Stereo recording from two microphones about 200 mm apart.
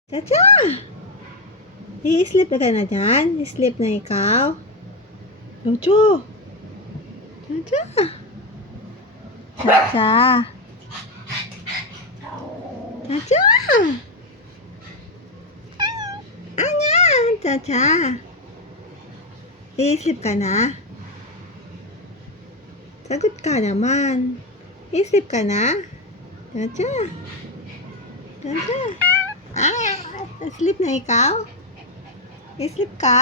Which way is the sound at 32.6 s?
35° left (ahead or behind).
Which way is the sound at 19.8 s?
35° left (ahead or behind).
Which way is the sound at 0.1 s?
30° left (ahead or behind).